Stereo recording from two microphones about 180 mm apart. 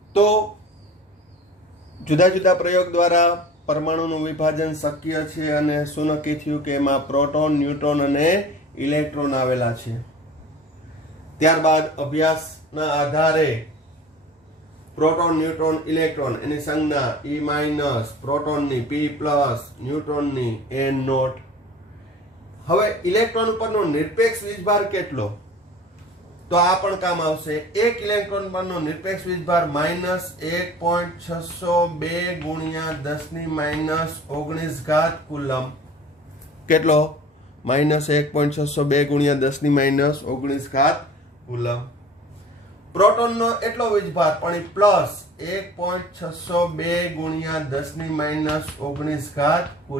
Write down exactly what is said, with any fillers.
તો જુદા જુદા પ્રયોગ દ્વારા પરમાણુનું વિભાજન શક્ય છે અને શું નક્કી થયું કે એમાં પ્રોટોન, ન્યુટ્રોન અને ઇલેક્ટ્રોન આવેલા છે. ત્યારબાદ અભ્યાસના આધારે પ્રોટોન, ન્યુટ્રોન, ઇલેક્ટ્રોન એની સંજ્ઞા E minus, પ્રોટોનની P plus, ન્યુટ્રોનની N not. હવે ઇલેક્ટ્રોન ઉપરનો નિરપેક્ષ વીજભાર કેટલો, તો આ પણ કામ આવશે. એક ઇલેક્ટ્રોન પરનો નિરપેક્ષ વીજભાર માઇનસ એક પોઈન્ટ છસો બે ગુણ્યા દસ ની માઇનસ ઓગણીસ ઘાત કુલમ. કેટલો? માઇનસ એક પોઈન્ટ છસો બે ગુણ્યા દસ ની માઇનસ ઓગણીસ ઘાત કુલમ. પ્રોટોનનો એટલો વીજભાર પણ પ્લસ એક પોઈન્ટ છસો બે ગુણ્યા દસ ની માઇનસ ઓગણીસ ઘાત કુલમ.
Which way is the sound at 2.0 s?
45° left (ahead or behind).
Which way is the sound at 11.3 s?
40° left (ahead or behind).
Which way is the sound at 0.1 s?
35° left (ahead or behind).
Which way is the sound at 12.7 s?
30° left (ahead or behind).